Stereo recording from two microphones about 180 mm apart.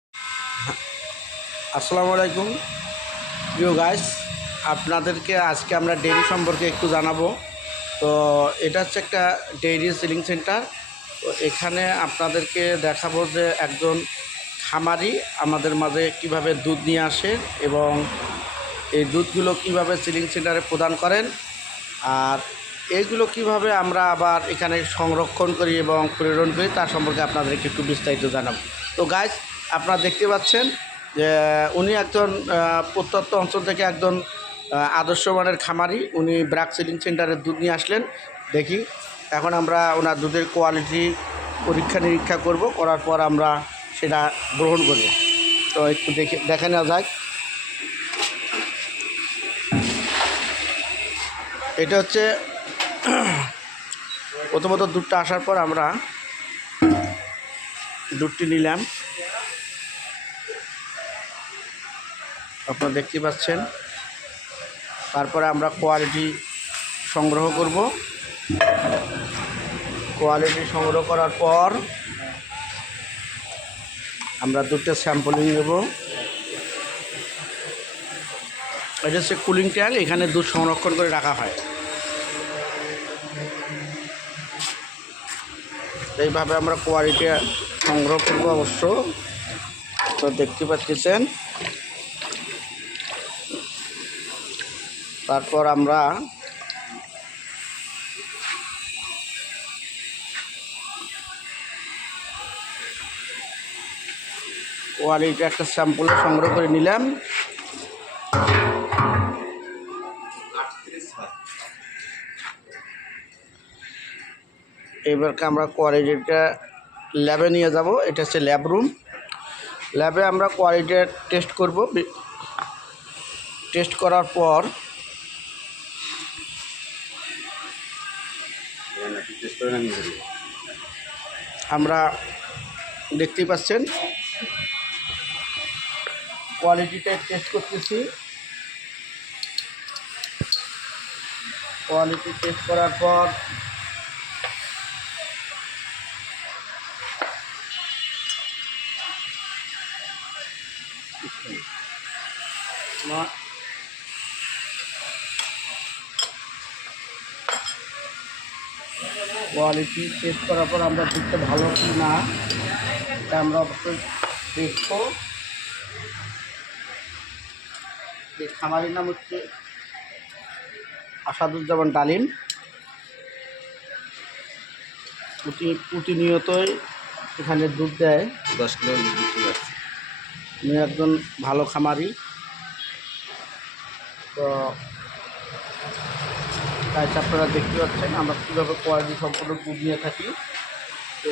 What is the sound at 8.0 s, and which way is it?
Speech, 15° left (ahead or behind).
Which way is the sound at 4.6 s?
20° left (ahead or behind).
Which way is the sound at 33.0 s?
10° left (ahead or behind).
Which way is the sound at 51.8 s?
5° right (ahead or behind).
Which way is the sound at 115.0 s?
5° right (ahead or behind).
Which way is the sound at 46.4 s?
20° right (ahead or behind).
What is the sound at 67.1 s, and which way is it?
Speech, 10° left (ahead or behind).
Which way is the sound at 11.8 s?
15° left (ahead or behind).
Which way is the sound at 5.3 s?
10° left (ahead or behind).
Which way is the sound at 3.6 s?
5° left (ahead or behind).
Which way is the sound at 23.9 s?
5° left (ahead or behind).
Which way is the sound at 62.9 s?
Centre (ahead or behind).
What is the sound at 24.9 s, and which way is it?
A man's voice, 15° left (ahead or behind).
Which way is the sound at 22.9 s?
Centre (ahead or behind).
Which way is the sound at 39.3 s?
Centre (ahead or behind).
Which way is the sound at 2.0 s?
20° left (ahead or behind).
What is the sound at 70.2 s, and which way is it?
Speech, centre (ahead or behind).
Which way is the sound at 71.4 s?
15° left (ahead or behind).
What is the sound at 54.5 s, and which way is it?
Speech, centre (ahead or behind).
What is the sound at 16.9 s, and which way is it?
Speech, 5° left (ahead or behind).